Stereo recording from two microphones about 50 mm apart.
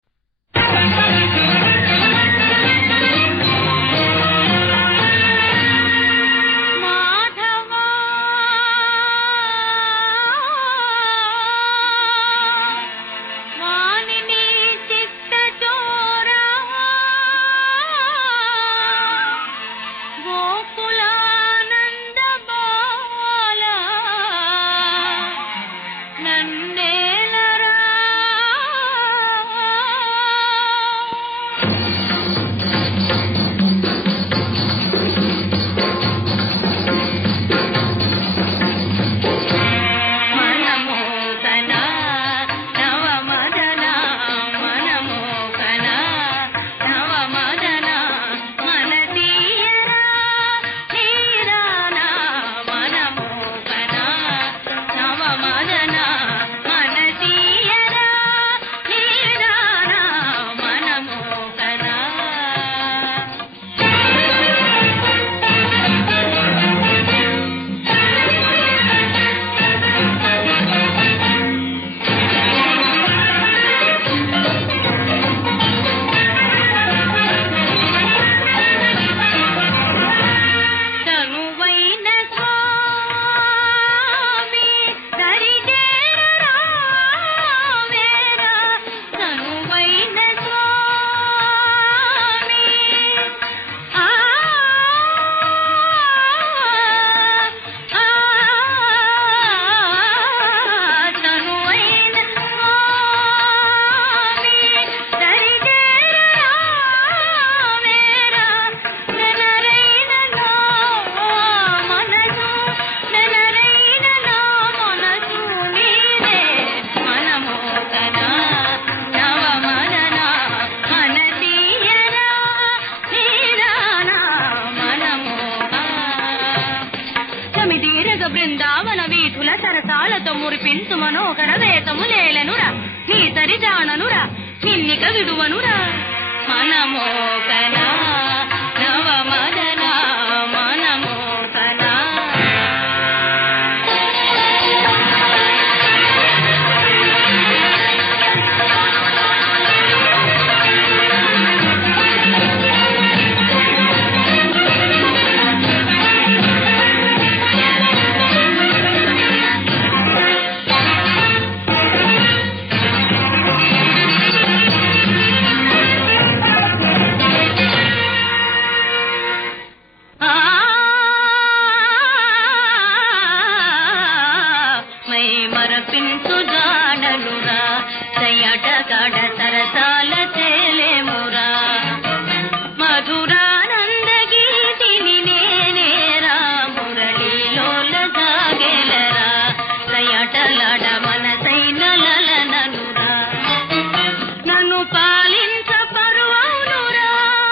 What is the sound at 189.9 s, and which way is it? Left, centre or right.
Music, left.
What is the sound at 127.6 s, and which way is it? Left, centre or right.
Music, left.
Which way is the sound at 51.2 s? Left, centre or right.
Left.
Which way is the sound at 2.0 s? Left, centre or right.
Left.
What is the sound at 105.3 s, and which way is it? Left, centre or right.
Music, left.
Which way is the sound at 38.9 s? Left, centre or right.
Centre.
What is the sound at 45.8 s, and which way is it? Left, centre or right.
Music, left.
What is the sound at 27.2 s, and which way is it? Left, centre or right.
Music, left.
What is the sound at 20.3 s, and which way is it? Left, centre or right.
Female singing, left.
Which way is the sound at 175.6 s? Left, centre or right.
Left.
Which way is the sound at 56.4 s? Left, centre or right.
Left.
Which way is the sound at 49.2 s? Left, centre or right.
Left.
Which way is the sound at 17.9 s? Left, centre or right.
Left.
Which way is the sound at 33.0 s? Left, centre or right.
Left.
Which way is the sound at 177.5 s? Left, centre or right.
Left.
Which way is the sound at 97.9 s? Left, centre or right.
Left.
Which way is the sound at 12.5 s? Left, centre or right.
Left.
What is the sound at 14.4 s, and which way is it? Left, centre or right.
Music, left.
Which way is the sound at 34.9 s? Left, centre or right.
Left.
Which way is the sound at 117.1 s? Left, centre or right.
Left.